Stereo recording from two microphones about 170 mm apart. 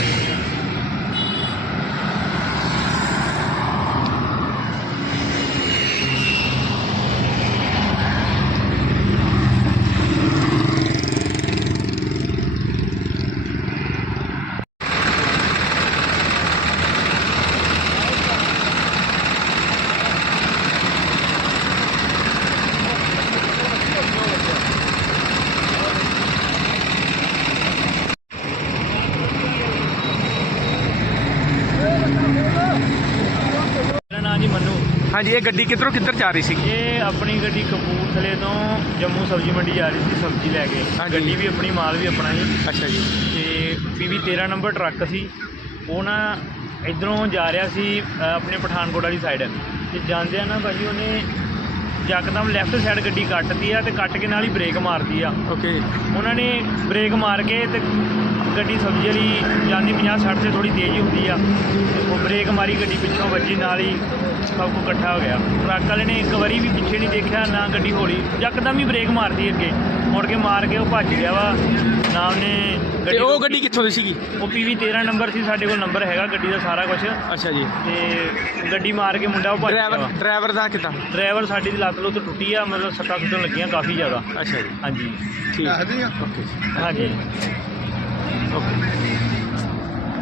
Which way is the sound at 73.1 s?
30° left (ahead or behind).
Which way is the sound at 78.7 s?
5° left (ahead or behind).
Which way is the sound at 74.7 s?
Centre (ahead or behind).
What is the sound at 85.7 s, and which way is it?
Speech, 90° right.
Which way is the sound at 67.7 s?
Centre (ahead or behind).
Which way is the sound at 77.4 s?
30° left (ahead or behind).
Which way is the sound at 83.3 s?
5° left (ahead or behind).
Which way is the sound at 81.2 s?
Centre (ahead or behind).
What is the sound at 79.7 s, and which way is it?
A man's voice, 25° left (ahead or behind).